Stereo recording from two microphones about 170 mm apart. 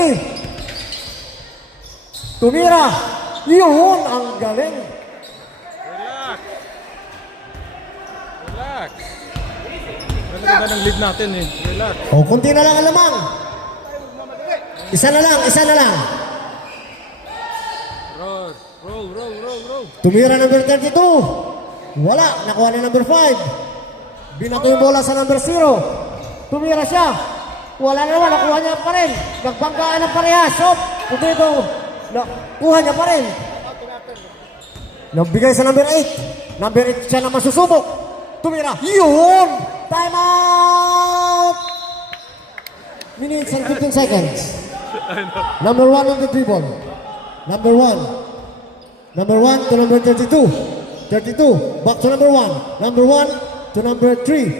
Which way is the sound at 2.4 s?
10° left (ahead or behind).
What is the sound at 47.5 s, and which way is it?
A man's voice, 50° left (ahead or behind).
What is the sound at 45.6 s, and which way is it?
A man's voice, 25° left (ahead or behind).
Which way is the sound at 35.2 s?
15° left (ahead or behind).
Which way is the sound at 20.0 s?
50° left (ahead or behind).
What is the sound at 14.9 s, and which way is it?
Speech, 50° left (ahead or behind).